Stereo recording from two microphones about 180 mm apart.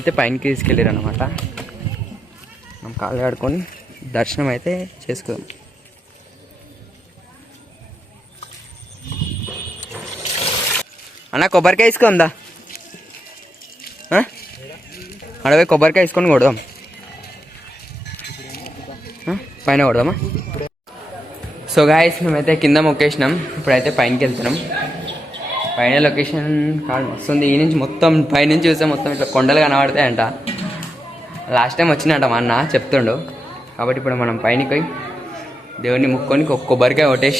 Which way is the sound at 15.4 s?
Centre (ahead or behind).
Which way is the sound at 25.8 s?
5° left (ahead or behind).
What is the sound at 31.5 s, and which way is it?
A man's voice, centre (ahead or behind).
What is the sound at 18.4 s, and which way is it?
Music, 55° left (ahead or behind).